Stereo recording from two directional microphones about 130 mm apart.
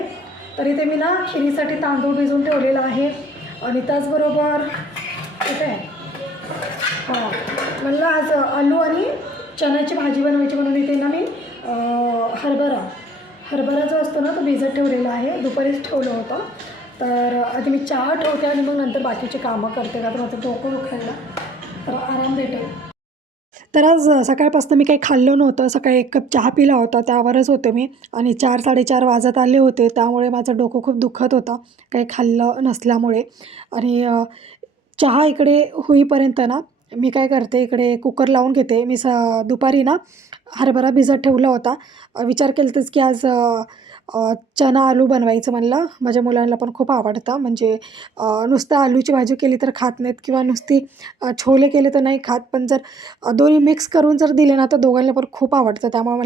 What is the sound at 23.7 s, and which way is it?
A woman's voice, 75° right (ahead or behind).